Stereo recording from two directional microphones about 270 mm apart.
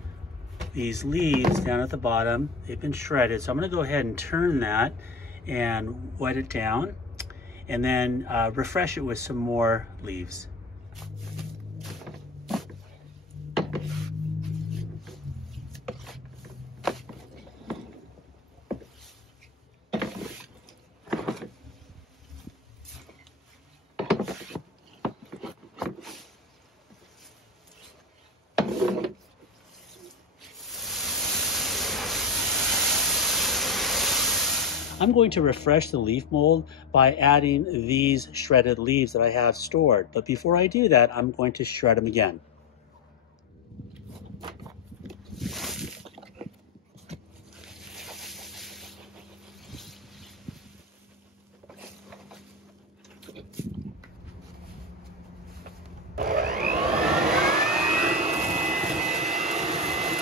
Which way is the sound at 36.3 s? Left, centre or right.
Left.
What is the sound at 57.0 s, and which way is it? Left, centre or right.
Vehicle, centre.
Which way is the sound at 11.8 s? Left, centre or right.
Centre.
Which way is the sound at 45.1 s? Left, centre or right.
Centre.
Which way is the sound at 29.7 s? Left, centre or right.
Centre.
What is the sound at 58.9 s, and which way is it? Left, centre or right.
Vacuum cleaner, centre.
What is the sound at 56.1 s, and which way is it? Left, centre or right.
Wood, right.